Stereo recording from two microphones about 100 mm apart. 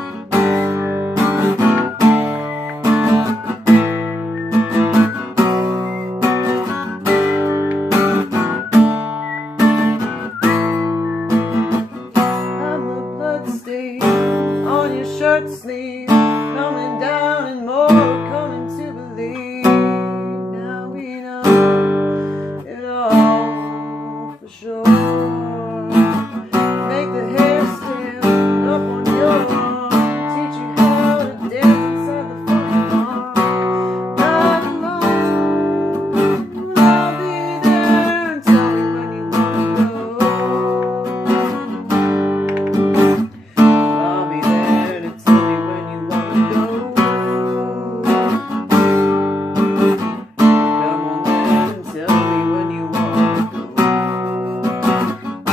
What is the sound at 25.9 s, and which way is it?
Music, 20° right (ahead or behind).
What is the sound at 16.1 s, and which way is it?
Music, 25° right (ahead or behind).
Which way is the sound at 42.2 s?
15° right (ahead or behind).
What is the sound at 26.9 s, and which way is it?
Music, centre (ahead or behind).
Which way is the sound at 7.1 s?
25° right (ahead or behind).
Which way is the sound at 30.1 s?
20° right (ahead or behind).